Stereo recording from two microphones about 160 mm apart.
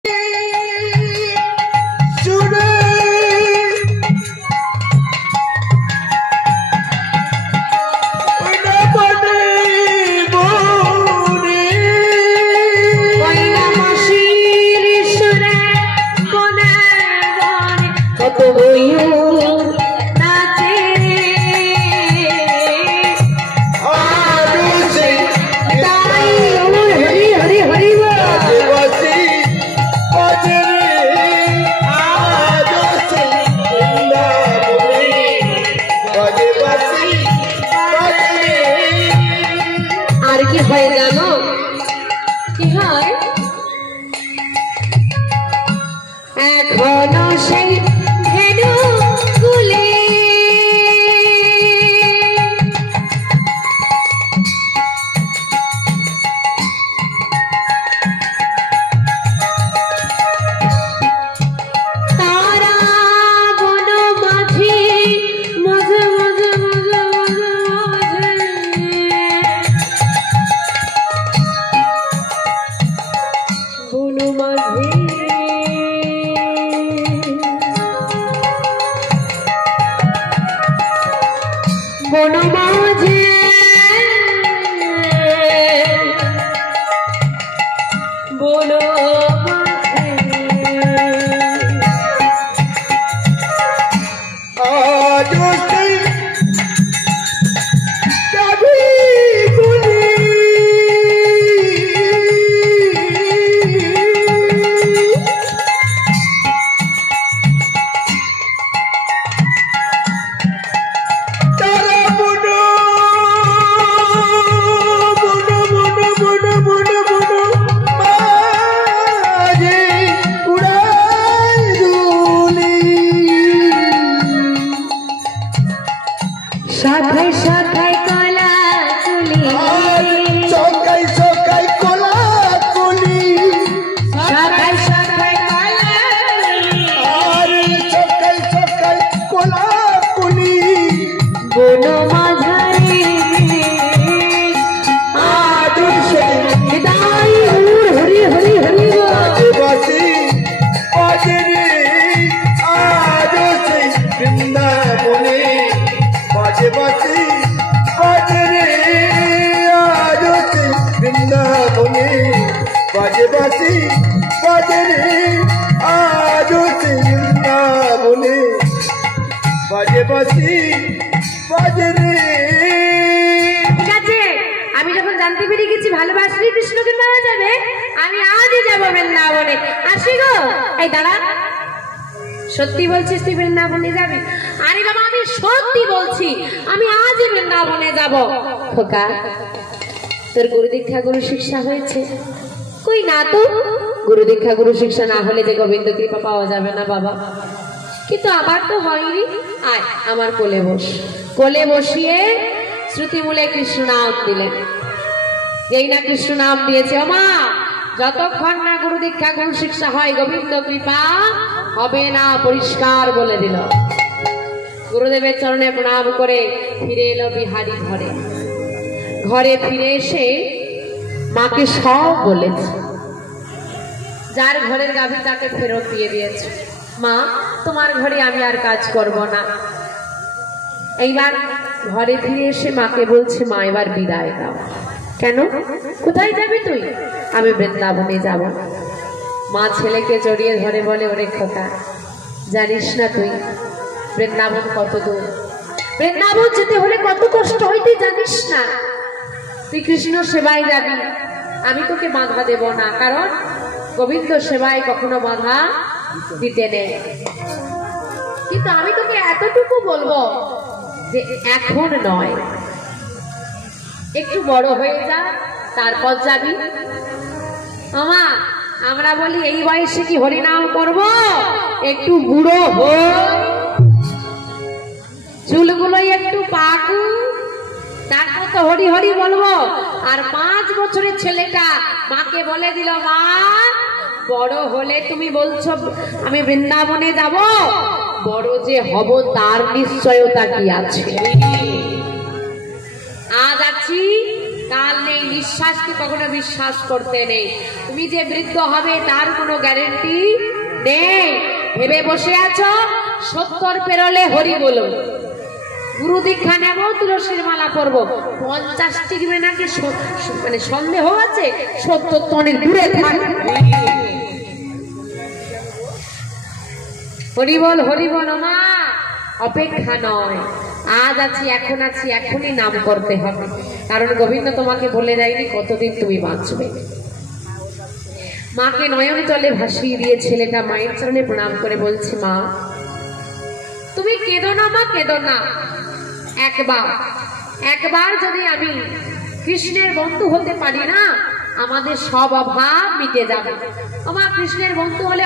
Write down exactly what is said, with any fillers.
कृष्ण के मारा जाबे आमी आजই যাব বৃন্দাবনে আসি গো এই দাঁড়া সত্যি বলছিস তুই বৃন্দাবনে যাবি? আরে বাবা আমি সত্যি বলছি, আমি আজই বৃন্দাবনে যাব। খোকা তোর গুরু দীক্ষা গুরু শিক্ষা হয়েছে? কই না তো, গুরু দীক্ষা গুরু শিক্ষা না হলে যে গোবিন্দ কৃপা পাওয়া যাবে না বাবা। কিন্তু আমার তো হয়নি। আয় আমার কোলে বস। কোলে বসিয়ে শ্রুতিমূলে কৃষ্ণ নাম দিলেন। যেই না কৃষ্ণ নাম দিয়েছে, মা যতক্ষণ না গুরু দীক্ষা গুরু শিক্ষা হয় গোবিন্দ কৃপা হবে না, পরিষ্কার বলে দিল। গুরুদেবের চরণে প্রণাম করে ফিরে এলো বিহারী ঘরে। ঘরে ফিরে এসে মাকে সব বলেছে। যার ঘরের গাভী তাকে ফেরত দিয়ে দিয়েছে। মা তোমার ঘরে আমি আর কাজ করব না। এইবার ঘরে ফিরে এসে মাকে বলছে, মা এবার বিদায় দাও। কেন? কোথায় যাবি তুই? আমি বৃন্দাবনে যাব। মা ছেলেকে জড়িয়ে ধরে বলে, ওরে খোকা জানিস না তুই বৃন্দাবন কত দূর? বৃন্দাবন যেতে হলে কত কষ্ট হয় তুই জানিস না? তুই কৃষ্ণ সেবায় যাবি, আমি তোকে বাধা দেব না, কারণ গোবিন্দ সেবায় কখনো বাধা দিতে নেই। কিন্তু আমি তোকে এতটুকু বলবো যে এখন নয়, একটু বড় হয়ে যা তারপর যাবি। আমা আমরা বলি এই বয়সে কি হরিনাম করব? একটু বুড়ো হই, চুলগুলো একটু পাকু, তারপর তো হরি হরি বলবো। আর পাঁচ বছরের ছেলেটা মাকে বলে দিল, মা বড় হলে তুমি বলছো আমি বৃন্দাবনে যাব, বড় যে হব তার নিশ্চয়তা কি আছে? আজ আছি কাল নেই, নিঃশ্বাসকে কখনো বিশ্বাস করতে নেই। তুমি যে বৃদ্ধ হবে তার কোনো গ্যারেন্টি নেই। ভেবে বসে আছো সত্তর পেরোলে হরি বলো, গুরু দীক্ষা নেবো, তুলসীর মালা পরবো, পঞ্চাশ টিকবে নাকি মানে সন্দেহ আছে? সত্তর তো অনেক দূরে থাকবে। হরি বল হরি বল মা, অপেক্ষা নয়। আজ আছি এখন আছি, এখনই নাম করতে হবে, কারণ গোবিন্দ তোমাকে বলে দেয়নি কতদিন তুমি বাঁচবে। মাকে নয়ন জলে ভাসিয়ে দিয়ে ছেলেটা মায়ের চরণে প্রণাম করে বলছে, মা তুমি কেঁদো না মা, কেঁদো না। একবার একবার যদি আমি কৃষ্ণের বন্ধু হতে পারি না, আমাদের সব অভাব মিটে যাবে। আমার কৃষ্ণের বন্ধু হলে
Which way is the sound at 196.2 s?
25° left (ahead or behind).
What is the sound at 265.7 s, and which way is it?
A woman's voice, 25° left (ahead or behind).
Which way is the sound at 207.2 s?
20° left (ahead or behind).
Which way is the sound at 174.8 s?
15° left (ahead or behind).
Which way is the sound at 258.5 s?
20° left (ahead or behind).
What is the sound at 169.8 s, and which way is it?
A woman's voice, 10° left (ahead or behind).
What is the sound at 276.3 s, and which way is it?
Female singing, 20° left (ahead or behind).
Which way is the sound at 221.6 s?
20° left (ahead or behind).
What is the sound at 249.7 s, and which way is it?
A woman's voice, 20° left (ahead or behind).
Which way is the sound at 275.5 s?
20° left (ahead or behind).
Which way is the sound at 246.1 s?
20° left (ahead or behind).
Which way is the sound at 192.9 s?
25° left (ahead or behind).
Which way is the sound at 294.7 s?
20° left (ahead or behind).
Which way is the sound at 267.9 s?
20° left (ahead or behind).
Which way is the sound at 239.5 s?
20° left (ahead or behind).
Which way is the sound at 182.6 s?
10° left (ahead or behind).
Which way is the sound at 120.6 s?
20° left (ahead or behind).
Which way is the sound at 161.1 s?
15° left (ahead or behind).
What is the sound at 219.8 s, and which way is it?
A man's voice, 20° left (ahead or behind).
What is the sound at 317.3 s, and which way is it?
A man's voice, 20° left (ahead or behind).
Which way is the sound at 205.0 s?
25° left (ahead or behind).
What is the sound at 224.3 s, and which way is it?
A man's voice, 20° left (ahead or behind).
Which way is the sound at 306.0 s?
20° left (ahead or behind).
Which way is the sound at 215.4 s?
25° left (ahead or behind).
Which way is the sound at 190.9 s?
20° left (ahead or behind).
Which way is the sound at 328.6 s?
15° left (ahead or behind).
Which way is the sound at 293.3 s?
20° left (ahead or behind).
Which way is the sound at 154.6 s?
15° left (ahead or behind).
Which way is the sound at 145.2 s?
15° left (ahead or behind).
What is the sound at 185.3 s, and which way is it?
A woman's voice, 15° left (ahead or behind).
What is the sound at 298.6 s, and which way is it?
A woman's voice, 20° left (ahead or behind).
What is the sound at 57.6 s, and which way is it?
Music, 20° left (ahead or behind).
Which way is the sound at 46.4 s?
25° left (ahead or behind).